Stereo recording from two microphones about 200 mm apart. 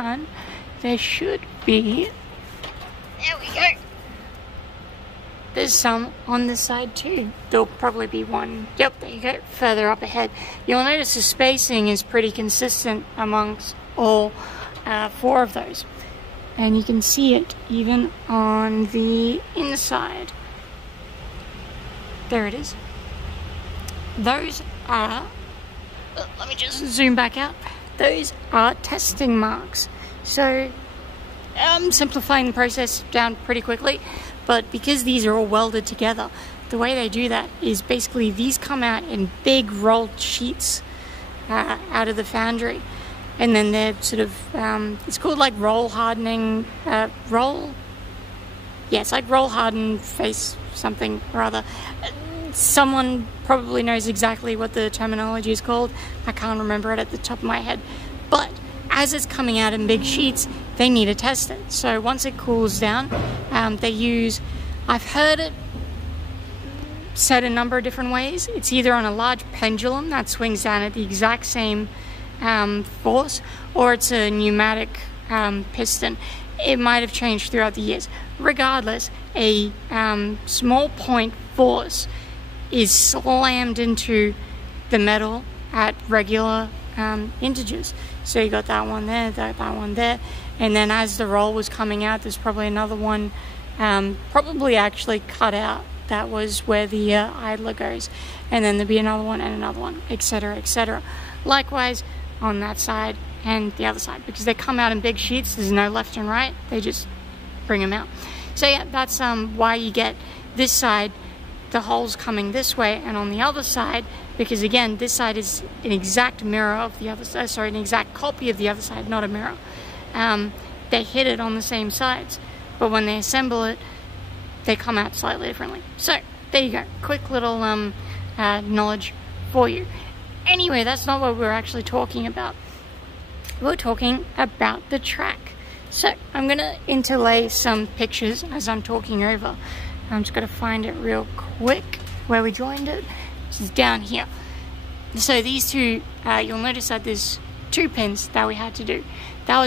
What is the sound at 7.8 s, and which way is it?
A woman's voice, 10° right (ahead or behind).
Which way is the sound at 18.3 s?
15° right (ahead or behind).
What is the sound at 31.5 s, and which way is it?
Speech, 10° left (ahead or behind).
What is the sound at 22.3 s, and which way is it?
Speech, centre (ahead or behind).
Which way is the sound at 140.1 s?
10° right (ahead or behind).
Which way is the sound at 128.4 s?
5° right (ahead or behind).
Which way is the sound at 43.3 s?
5° right (ahead or behind).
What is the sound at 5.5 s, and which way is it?
A woman's voice, 5° right (ahead or behind).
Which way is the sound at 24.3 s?
5° left (ahead or behind).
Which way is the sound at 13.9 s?
5° left (ahead or behind).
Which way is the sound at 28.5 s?
10° right (ahead or behind).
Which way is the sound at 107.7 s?
5° right (ahead or behind).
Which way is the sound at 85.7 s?
Centre (ahead or behind).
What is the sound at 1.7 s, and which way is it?
Speech, 10° left (ahead or behind).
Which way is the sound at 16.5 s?
20° right (ahead or behind).